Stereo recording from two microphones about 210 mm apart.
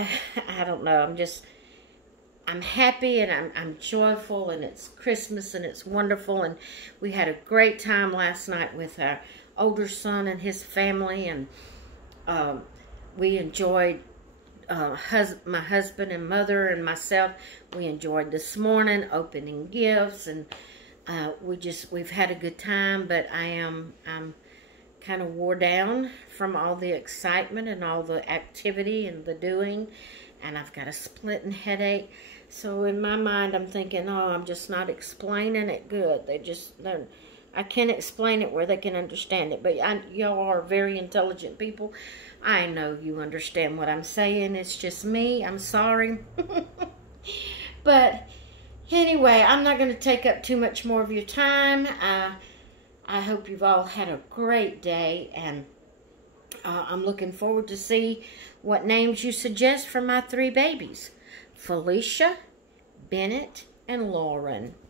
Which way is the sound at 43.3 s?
60° right (ahead or behind).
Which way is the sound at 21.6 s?
60° right (ahead or behind).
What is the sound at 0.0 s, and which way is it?
Speech, 60° right (ahead or behind).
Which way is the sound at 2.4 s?
60° right (ahead or behind).